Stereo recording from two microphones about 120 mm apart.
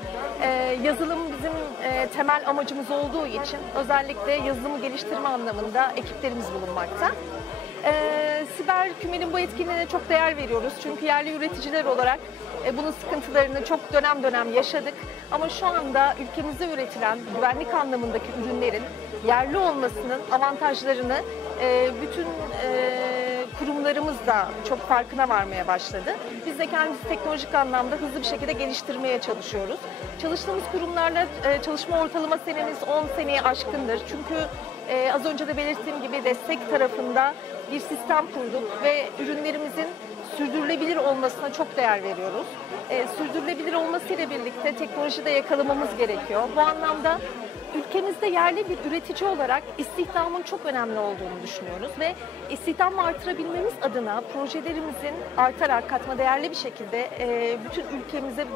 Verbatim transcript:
Ee, yazılım bizim e, temel amacımız olduğu için özellikle yazılımı geliştirme anlamında ekiplerimiz bulunmakta. Ee, Siber Kümel'in bu etkinliğine çok değer veriyoruz. Çünkü yerli üreticiler olarak e, bunun sıkıntılarını çok dönem dönem yaşadık. Ama şu anda ülkemizde üretilen güvenlik anlamındaki ürünlerin yerli olmasının avantajlarını e, bütün e, kurumlarımız da çok farkına varmaya başladı. Biz de kendimizi teknolojik anlamda hızlı bir şekilde geliştirmeye çalışıyoruz. Çalıştığımız kurumlarla e, çalışma ortalama senemiz on seneyi aşkındır. Çünkü e, az önce de belirttiğim gibi destek tarafında bir sistem kurduk ve ürünlerimizin sürdürülebilir olmasına çok değer veriyoruz. E, sürdürülebilir olmasıyla birlikte teknolojide yakalamamız gerekiyor. Bu anlamda ülkemizde yerli bir üretici olarak istihdamın çok önemli olduğunu düşünüyoruz ve istihdamı artırabilmemiz adına projelerimizin artarak katma değerli bir şekilde bütün ülkemize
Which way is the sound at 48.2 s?
45° right (ahead or behind).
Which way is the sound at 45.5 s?
30° right (ahead or behind).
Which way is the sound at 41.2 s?
30° right (ahead or behind).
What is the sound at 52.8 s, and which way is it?
A woman's voice, 40° right (ahead or behind).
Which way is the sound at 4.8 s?
30° right (ahead or behind).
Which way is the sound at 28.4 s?
40° right (ahead or behind).